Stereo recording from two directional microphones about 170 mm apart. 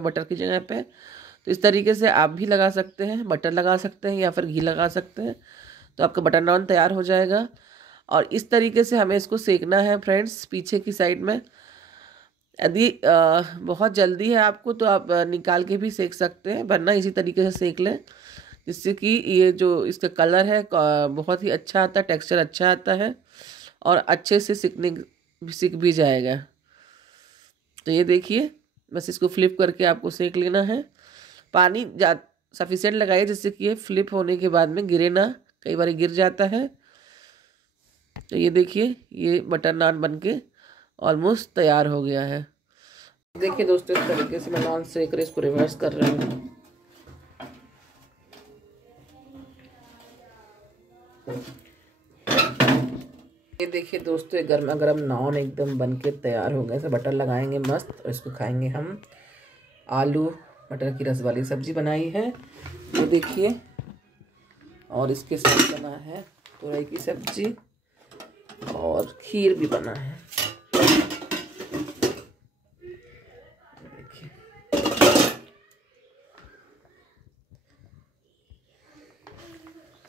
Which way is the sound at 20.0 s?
25° right (ahead or behind).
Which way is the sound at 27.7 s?
25° right (ahead or behind).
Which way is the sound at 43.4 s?
10° right (ahead or behind).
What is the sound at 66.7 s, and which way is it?
Speech, 15° right (ahead or behind).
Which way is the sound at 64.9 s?
35° right (ahead or behind).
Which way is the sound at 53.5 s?
5° right (ahead or behind).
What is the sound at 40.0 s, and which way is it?
Speech, 20° right (ahead or behind).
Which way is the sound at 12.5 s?
20° right (ahead or behind).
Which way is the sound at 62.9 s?
25° right (ahead or behind).